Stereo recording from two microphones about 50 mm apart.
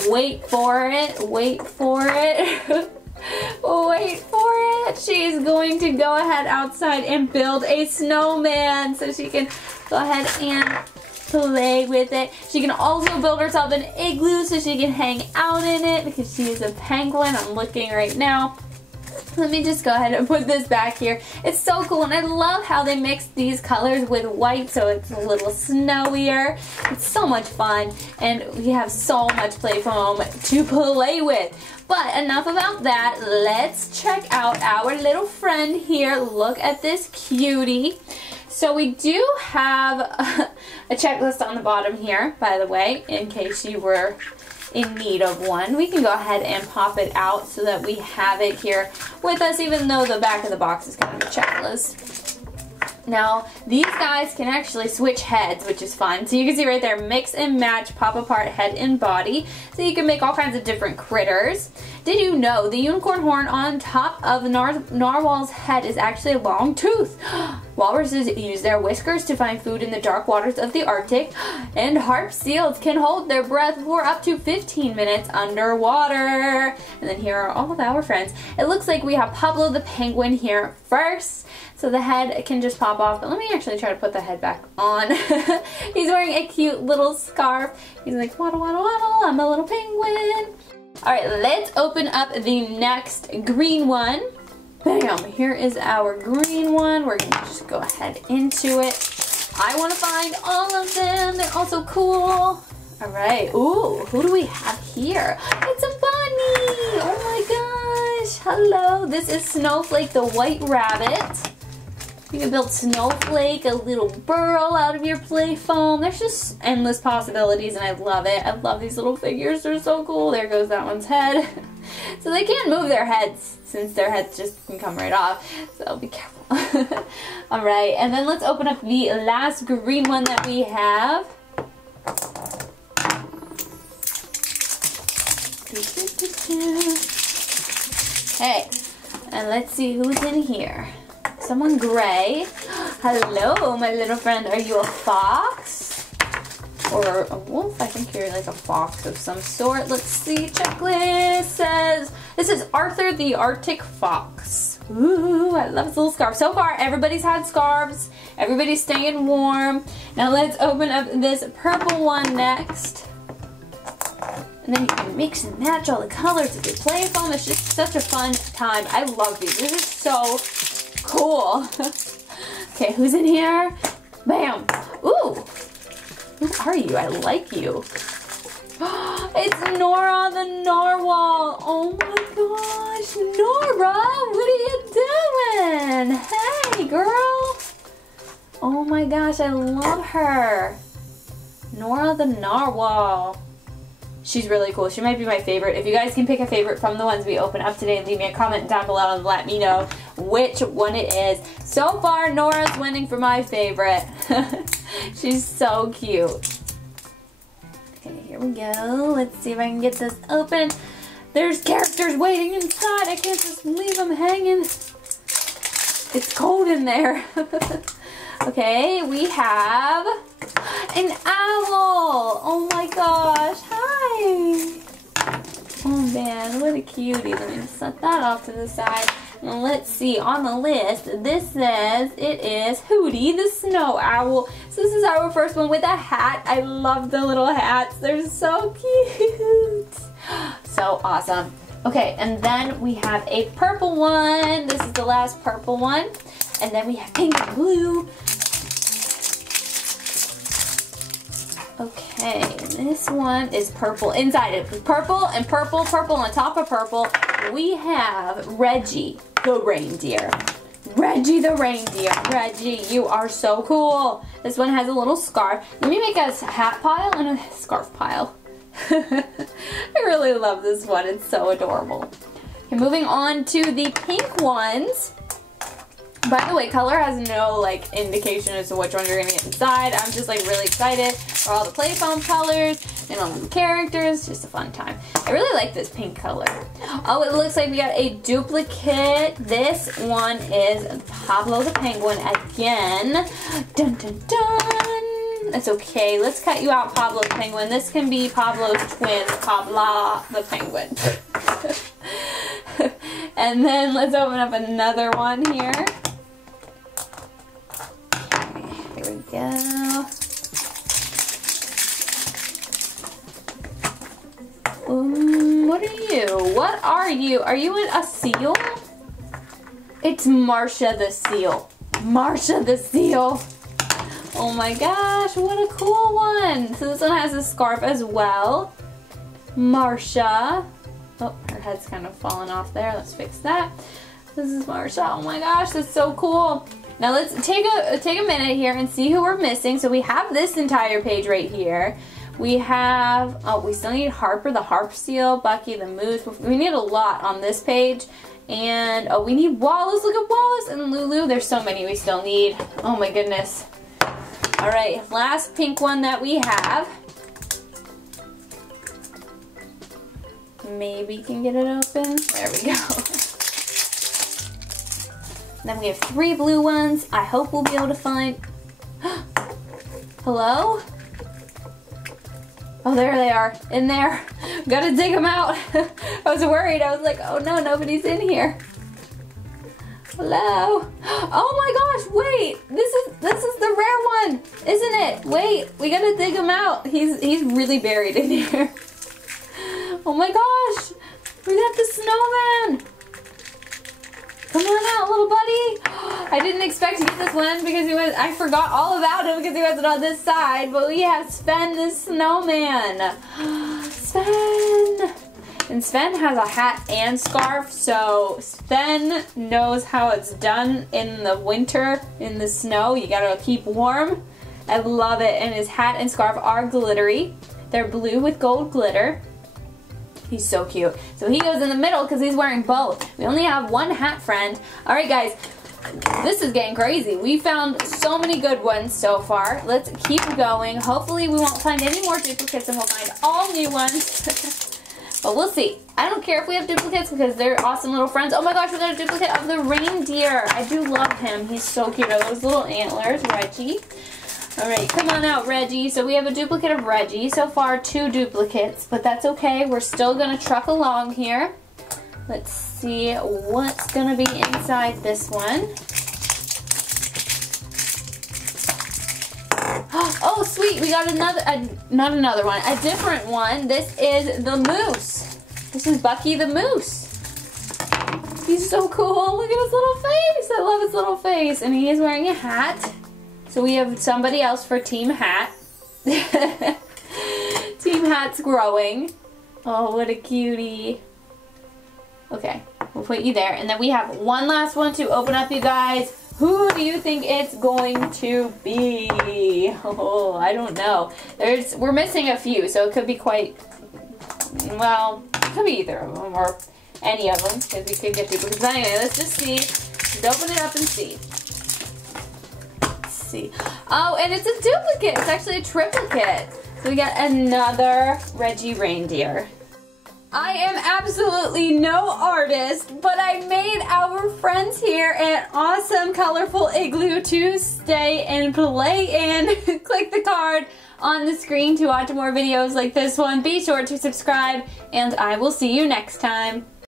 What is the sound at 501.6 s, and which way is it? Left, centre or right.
Music, right.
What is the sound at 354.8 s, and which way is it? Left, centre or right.
A woman's voice, centre.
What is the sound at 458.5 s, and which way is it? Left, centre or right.
Music, centre.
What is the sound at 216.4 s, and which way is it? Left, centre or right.
Speech, centre.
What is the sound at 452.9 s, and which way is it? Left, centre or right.
Speech, centre.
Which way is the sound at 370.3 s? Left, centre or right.
Centre.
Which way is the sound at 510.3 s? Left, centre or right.
Centre.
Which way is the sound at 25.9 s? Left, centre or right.
Centre.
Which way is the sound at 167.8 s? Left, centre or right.
Centre.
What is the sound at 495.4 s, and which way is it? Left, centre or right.
A woman's voice, centre.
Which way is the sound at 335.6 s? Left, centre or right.
Centre.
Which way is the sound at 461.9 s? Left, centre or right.
Centre.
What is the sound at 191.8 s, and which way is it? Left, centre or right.
A woman's voice, centre.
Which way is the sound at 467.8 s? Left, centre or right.
Centre.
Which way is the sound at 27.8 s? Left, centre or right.
Centre.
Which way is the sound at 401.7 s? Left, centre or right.
Centre.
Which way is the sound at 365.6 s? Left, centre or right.
Centre.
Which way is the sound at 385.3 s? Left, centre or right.
Centre.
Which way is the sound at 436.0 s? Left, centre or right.
Centre.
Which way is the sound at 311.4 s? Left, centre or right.
Centre.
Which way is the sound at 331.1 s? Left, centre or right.
Centre.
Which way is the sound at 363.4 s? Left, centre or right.
Centre.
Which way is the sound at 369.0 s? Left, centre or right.
Centre.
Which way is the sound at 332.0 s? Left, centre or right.
Centre.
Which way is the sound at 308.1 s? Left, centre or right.
Centre.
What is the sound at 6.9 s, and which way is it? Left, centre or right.
A woman's voice, centre.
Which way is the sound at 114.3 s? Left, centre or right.
Centre.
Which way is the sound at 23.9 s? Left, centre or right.
Centre.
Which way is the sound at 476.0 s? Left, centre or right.
Centre.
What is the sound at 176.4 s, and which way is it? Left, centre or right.
Hands, centre.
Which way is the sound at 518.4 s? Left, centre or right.
Centre.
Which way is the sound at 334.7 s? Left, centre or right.
Centre.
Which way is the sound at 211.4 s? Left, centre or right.
Centre.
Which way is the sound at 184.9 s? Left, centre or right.
Centre.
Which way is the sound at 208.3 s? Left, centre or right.
Centre.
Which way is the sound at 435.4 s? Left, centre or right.
Centre.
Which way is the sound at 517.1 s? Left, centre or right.
Right.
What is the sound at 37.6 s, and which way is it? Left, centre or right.
Speech, centre.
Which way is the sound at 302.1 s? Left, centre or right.
Centre.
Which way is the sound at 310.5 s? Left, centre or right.
Centre.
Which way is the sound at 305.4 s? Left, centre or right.
Centre.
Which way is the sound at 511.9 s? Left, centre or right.
Centre.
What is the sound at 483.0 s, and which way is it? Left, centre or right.
A woman's voice, centre.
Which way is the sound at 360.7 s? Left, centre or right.
Centre.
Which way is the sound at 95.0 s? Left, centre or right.
Centre.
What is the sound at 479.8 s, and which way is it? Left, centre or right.
A woman's voice, centre.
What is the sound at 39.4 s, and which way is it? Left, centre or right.
A woman's voice, centre.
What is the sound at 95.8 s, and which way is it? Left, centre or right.
A child's voice, centre.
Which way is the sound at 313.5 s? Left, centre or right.
Centre.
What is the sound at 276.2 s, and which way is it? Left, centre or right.
Speech, centre.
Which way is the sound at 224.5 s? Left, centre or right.
Centre.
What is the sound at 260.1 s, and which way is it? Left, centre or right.
Typing, centre.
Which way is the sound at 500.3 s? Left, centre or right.
Centre.